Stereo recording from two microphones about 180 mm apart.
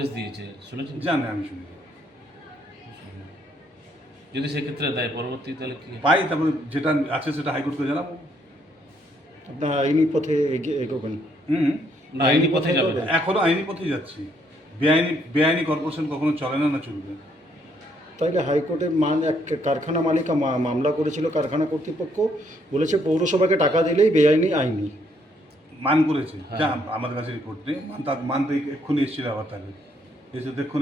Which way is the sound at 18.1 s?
40° right (ahead or behind).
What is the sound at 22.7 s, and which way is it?
A man's voice, 40° right (ahead or behind).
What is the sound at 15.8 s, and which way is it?
A man's voice, 30° right (ahead or behind).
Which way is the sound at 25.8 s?
30° right (ahead or behind).